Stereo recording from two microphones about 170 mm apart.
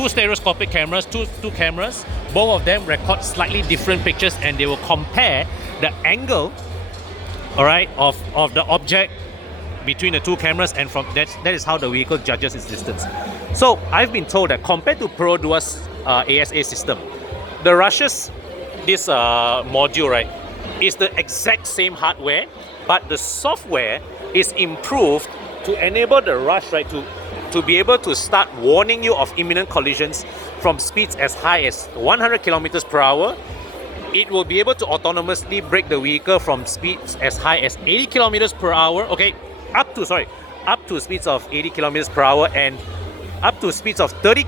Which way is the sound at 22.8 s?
20° left (ahead or behind).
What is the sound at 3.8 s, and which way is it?
Speech, centre (ahead or behind).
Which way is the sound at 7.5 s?
20° left (ahead or behind).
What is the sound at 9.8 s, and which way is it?
Speech, 10° left (ahead or behind).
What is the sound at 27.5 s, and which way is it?
Speech, 15° left (ahead or behind).